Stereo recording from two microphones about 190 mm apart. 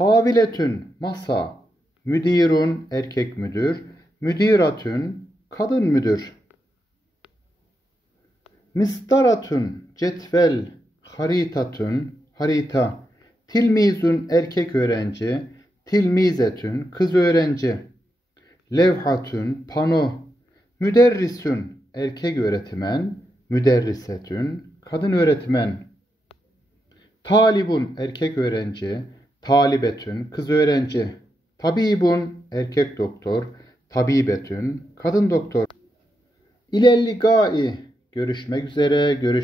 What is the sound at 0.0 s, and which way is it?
Speech, 20° left (ahead or behind).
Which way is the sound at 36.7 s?
25° left (ahead or behind).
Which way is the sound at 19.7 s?
20° left (ahead or behind).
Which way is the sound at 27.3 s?
20° left (ahead or behind).